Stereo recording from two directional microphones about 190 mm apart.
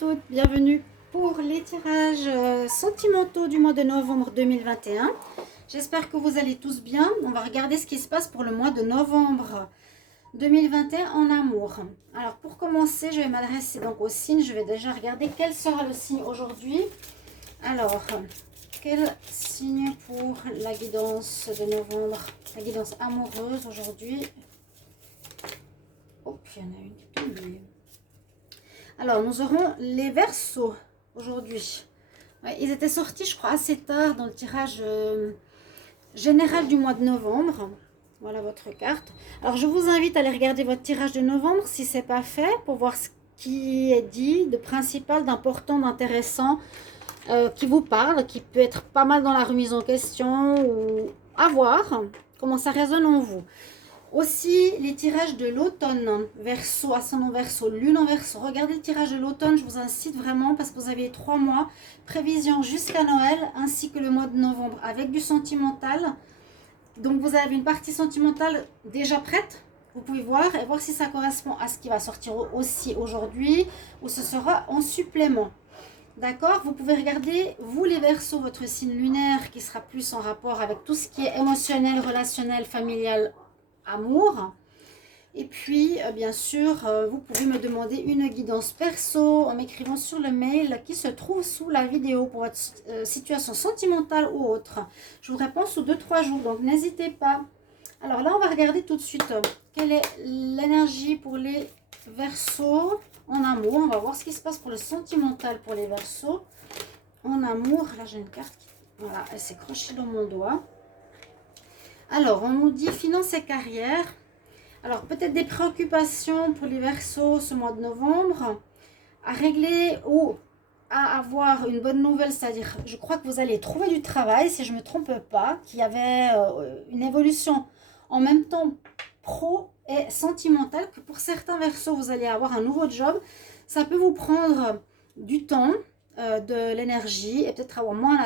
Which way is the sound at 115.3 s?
50° right (ahead or behind).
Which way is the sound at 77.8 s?
50° right (ahead or behind).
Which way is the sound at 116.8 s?
50° right (ahead or behind).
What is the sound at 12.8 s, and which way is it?
A woman's voice, 50° right (ahead or behind).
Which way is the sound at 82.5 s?
45° right (ahead or behind).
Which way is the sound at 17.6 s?
40° right (ahead or behind).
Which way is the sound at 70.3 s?
50° right (ahead or behind).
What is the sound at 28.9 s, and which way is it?
A woman's voice, 55° right (ahead or behind).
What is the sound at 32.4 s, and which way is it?
A woman's voice, 60° right (ahead or behind).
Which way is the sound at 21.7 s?
35° right (ahead or behind).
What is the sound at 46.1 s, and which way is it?
A woman's voice, 30° right (ahead or behind).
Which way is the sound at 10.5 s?
50° right (ahead or behind).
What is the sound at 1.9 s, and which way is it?
A woman's voice, 40° right (ahead or behind).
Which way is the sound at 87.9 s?
45° right (ahead or behind).